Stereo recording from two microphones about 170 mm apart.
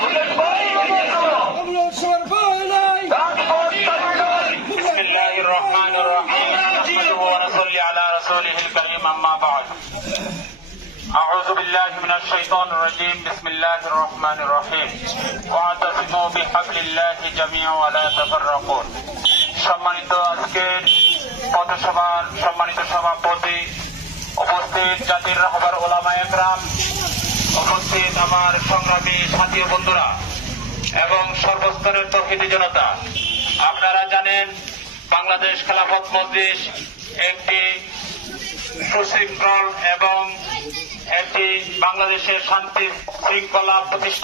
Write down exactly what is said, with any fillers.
أعوذ بالله من الشيطان الرجيم بسم الله الرحمن الرحيم واعتصموا بحبل الله جميعا ولا تفرقوا সম্মানিত আজকের পথসভার সম্মানিত সভাপতি উপস্থিত জাতির রাহবার ওলামায়ে কেরাম উপস্থিত আমার সংগ্রামী সাথী বন্ধুরা এবং সর্বস্তরের তৌহিদি জনতা, আপনারা জানেন বাংলাদেশ খেলাফত মজলিস একটি সুশৃঙ্খল এবং একটি বাংলাদেশের শান্তি শৃঙ্খলা প্রতিষ্ঠা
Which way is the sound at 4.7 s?
55° left (ahead or behind).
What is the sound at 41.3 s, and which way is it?
Speech, 55° left (ahead or behind).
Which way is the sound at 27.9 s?
50° left (ahead or behind).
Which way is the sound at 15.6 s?
30° left (ahead or behind).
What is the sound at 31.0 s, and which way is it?
Speech, 65° left (ahead or behind).